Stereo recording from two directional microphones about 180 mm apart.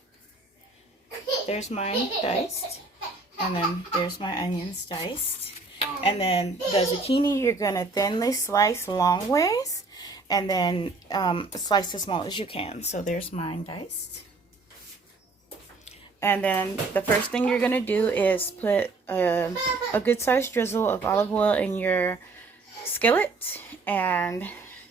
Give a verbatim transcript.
There's mine diced. And then there's my onions diced. And then the zucchini you're going to thinly slice long ways. And then um, slice as small as you can. So there's mine diced. And then the first thing you're going to do is put a, a good sized drizzle of olive oil in your skillet. And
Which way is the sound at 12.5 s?
35° left (ahead or behind).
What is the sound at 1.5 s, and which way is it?
A child's voice, 40° left (ahead or behind).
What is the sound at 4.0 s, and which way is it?
A woman's voice, 25° left (ahead or behind).